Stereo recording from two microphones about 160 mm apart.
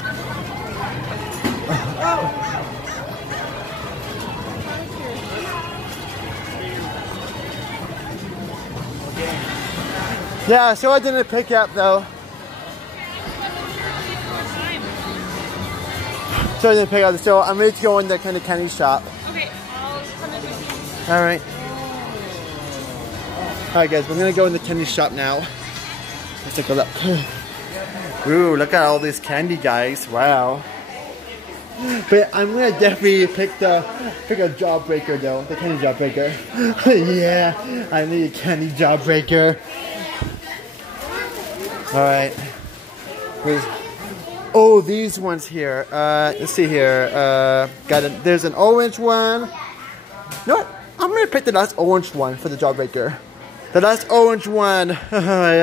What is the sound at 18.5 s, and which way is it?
Speech, 30° right (ahead or behind).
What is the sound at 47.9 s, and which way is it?
Speech, 10° right (ahead or behind).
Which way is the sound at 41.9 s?
45° right (ahead or behind).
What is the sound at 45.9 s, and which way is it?
Speech, 15° right (ahead or behind).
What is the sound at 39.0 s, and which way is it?
Speech, 30° right (ahead or behind).